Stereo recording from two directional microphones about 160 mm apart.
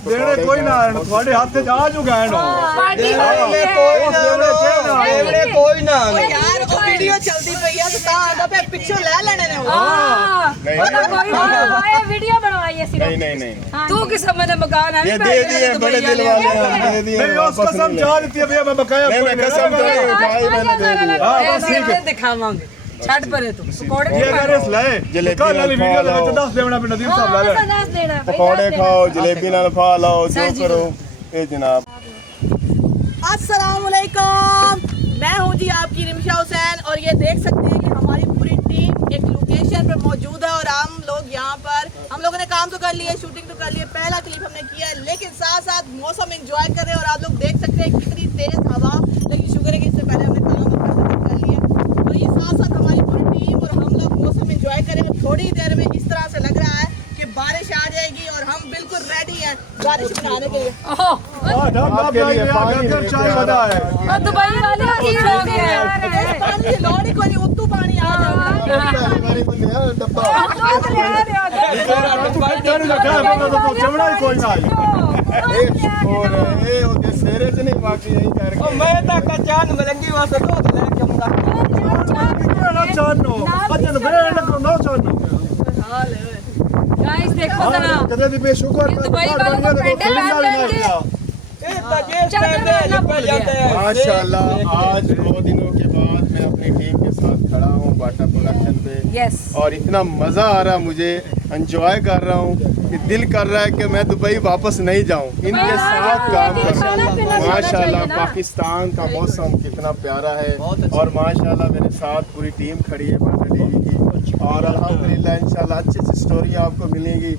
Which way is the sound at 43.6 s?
15° left (ahead or behind).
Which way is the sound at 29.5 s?
60° left (ahead or behind).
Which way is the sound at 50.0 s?
70° left (ahead or behind).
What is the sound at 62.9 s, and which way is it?
Speech, 25° left (ahead or behind).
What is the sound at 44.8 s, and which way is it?
Speech, 75° left (ahead or behind).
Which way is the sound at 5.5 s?
10° right (ahead or behind).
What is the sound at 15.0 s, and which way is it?
A man's voice, 90° left.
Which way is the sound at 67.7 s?
10° left (ahead or behind).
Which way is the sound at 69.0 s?
20° right (ahead or behind).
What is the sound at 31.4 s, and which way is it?
Speech, 55° left (ahead or behind).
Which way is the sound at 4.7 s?
25° left (ahead or behind).